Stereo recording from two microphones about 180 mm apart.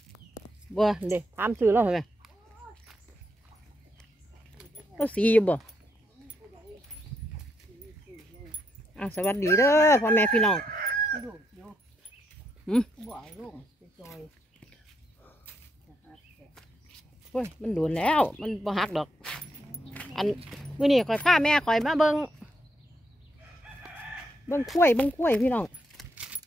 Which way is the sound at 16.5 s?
5° left (ahead or behind).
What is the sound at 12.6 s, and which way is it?
Speech, 5° left (ahead or behind).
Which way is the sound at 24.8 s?
10° left (ahead or behind).